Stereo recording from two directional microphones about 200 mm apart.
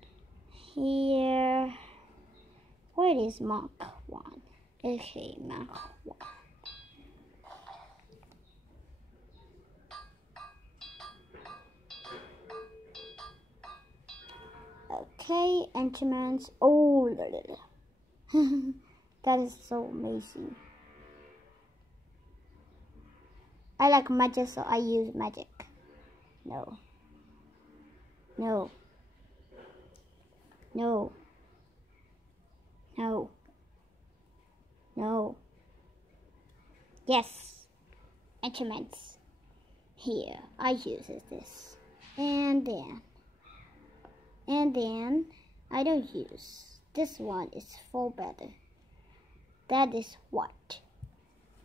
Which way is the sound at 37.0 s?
30° right (ahead or behind).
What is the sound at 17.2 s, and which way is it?
Speech, 20° right (ahead or behind).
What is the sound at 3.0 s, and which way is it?
A child's voice, 25° right (ahead or behind).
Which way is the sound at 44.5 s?
20° right (ahead or behind).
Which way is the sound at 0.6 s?
30° right (ahead or behind).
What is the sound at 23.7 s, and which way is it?
A woman's voice, 15° right (ahead or behind).